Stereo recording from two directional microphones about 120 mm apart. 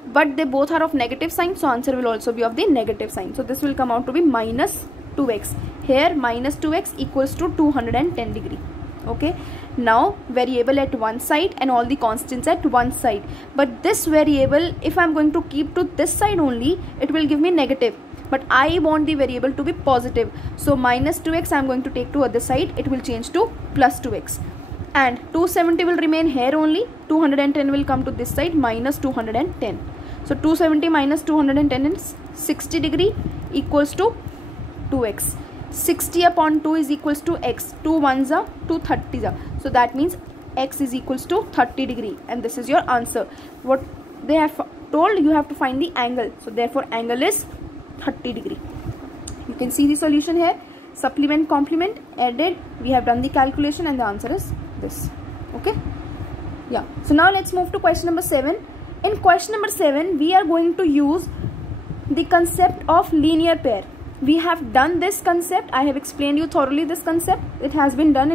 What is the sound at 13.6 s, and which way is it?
A woman's voice, centre (ahead or behind).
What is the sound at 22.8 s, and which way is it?
A woman's voice, centre (ahead or behind).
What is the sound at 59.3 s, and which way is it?
A woman's voice, 10° left (ahead or behind).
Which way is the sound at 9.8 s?
5° left (ahead or behind).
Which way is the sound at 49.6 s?
25° left (ahead or behind).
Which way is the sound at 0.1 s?
Centre (ahead or behind).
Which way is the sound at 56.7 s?
25° left (ahead or behind).